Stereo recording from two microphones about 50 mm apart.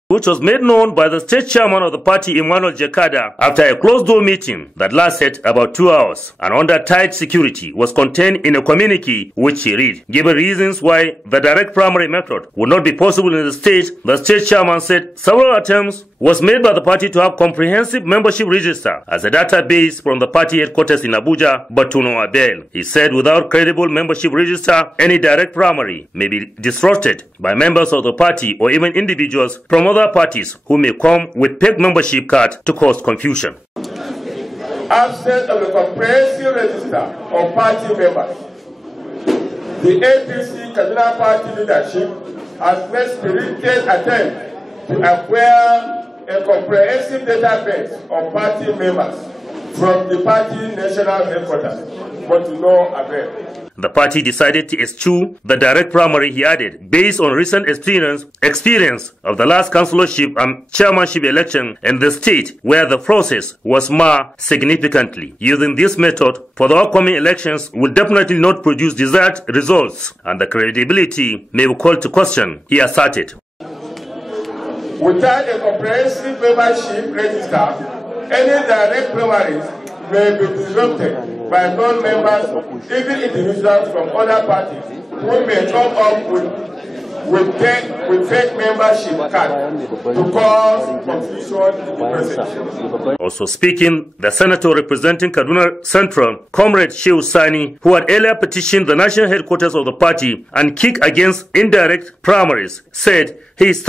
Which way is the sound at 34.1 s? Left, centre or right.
Centre.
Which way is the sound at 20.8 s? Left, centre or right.
Left.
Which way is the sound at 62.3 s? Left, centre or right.
Left.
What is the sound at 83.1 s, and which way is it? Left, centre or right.
A man's voice, centre.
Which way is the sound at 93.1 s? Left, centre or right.
Centre.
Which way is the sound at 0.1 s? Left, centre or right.
Centre.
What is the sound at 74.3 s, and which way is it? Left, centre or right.
A man's voice, centre.